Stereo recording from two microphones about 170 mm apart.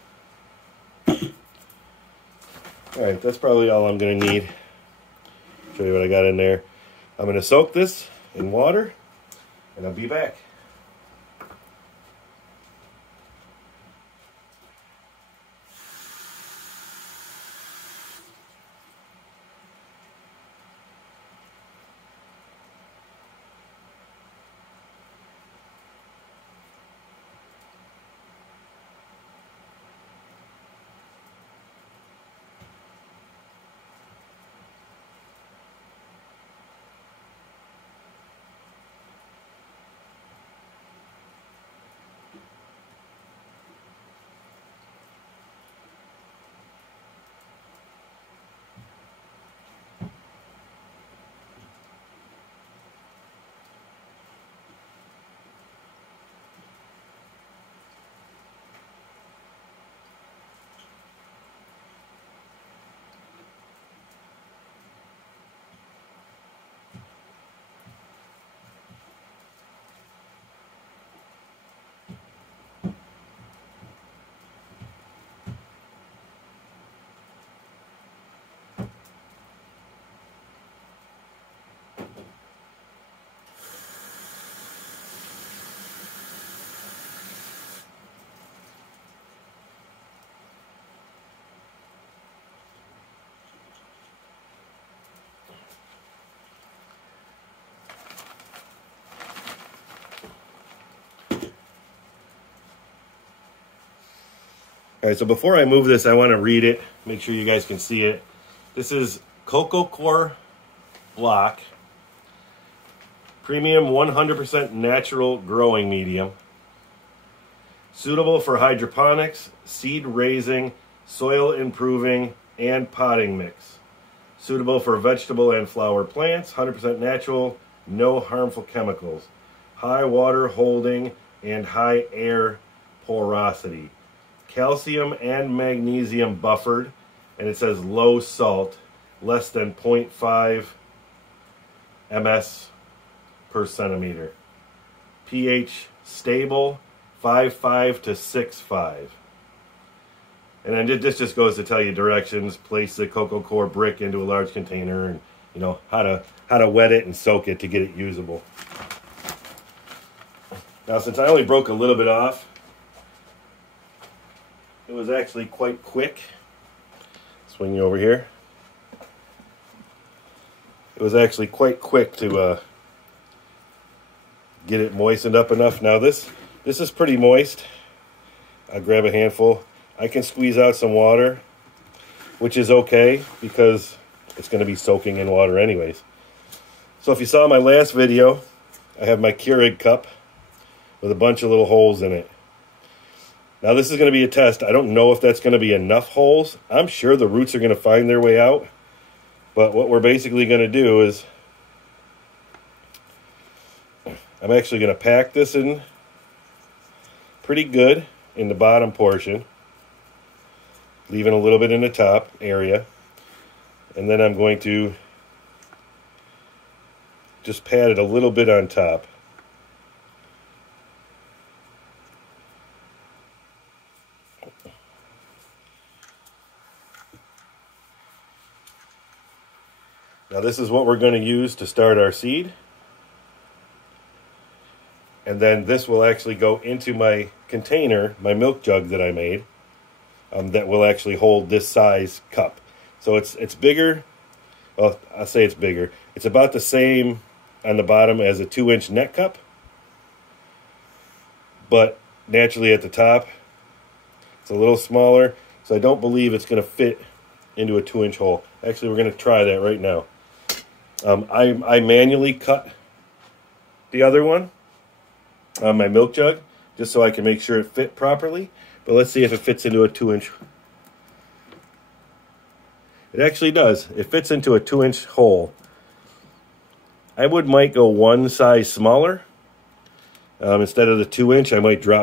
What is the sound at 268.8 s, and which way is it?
Speech, 50° left (ahead or behind).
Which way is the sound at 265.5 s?
15° left (ahead or behind).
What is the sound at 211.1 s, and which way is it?
Speech, 45° left (ahead or behind).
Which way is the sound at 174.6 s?
40° left (ahead or behind).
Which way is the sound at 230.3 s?
45° left (ahead or behind).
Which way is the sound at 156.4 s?
75° left (ahead or behind).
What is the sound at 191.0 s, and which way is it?
Speech, 50° left (ahead or behind).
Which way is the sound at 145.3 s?
25° left (ahead or behind).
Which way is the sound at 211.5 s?
45° left (ahead or behind).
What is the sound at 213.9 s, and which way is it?
Speech, 50° left (ahead or behind).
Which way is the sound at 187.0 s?
45° left (ahead or behind).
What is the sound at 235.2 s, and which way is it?
Speech, 55° left (ahead or behind).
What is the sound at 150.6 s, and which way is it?
Speech, 25° left (ahead or behind).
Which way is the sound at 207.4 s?
45° left (ahead or behind).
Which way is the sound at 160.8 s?
35° left (ahead or behind).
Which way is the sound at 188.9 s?
45° left (ahead or behind).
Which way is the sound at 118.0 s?
30° left (ahead or behind).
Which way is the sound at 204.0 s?
45° left (ahead or behind).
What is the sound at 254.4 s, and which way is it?
Speech, 50° left (ahead or behind).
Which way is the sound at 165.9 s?
45° left (ahead or behind).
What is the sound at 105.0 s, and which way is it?
Speech, 40° left (ahead or behind).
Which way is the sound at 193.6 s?
50° left (ahead or behind).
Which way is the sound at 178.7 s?
50° left (ahead or behind).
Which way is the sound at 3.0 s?
35° left (ahead or behind).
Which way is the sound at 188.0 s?
30° left (ahead or behind).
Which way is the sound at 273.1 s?
50° left (ahead or behind).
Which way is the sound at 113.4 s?
30° left (ahead or behind).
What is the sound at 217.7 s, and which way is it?
Speech, 45° left (ahead or behind).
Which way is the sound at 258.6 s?
50° left (ahead or behind).